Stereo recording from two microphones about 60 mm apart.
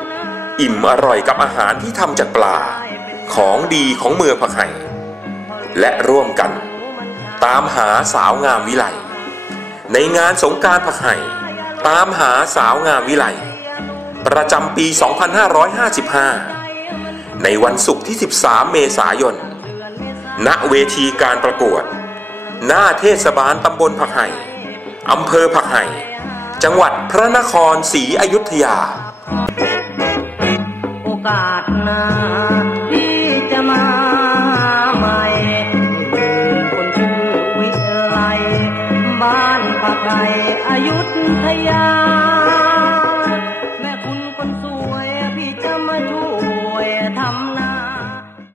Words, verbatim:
อิ่มอร่อยกับอาหารที่ทำจากปลาของดีของเมืองผักไห่และร่วมกันตามหาสาวงามวิไลในงานสงกรานต์ผักไห่ตามหาสาวงามวิไลประจำปี สองพันห้าร้อยห้าสิบห้า ในวันศุกร์ที่ สิบสาม เมษายน ณ เวทีการประกวดหน้าเทศบาลตำบลผักไห่อำเภอผักไห่จังหวัดพระนครศรีอยุธยาโอกาสหน้าที่จะมาใหม่คนชื่อวิไลบ้านผักไห่อยุธยาแม่คุณคนสวยพี่จะมาช่วยทำนา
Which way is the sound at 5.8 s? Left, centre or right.
Centre.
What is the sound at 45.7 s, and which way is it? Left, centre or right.
Music, left.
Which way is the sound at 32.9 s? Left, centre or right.
Left.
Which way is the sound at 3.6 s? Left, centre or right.
Centre.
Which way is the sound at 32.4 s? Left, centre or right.
Left.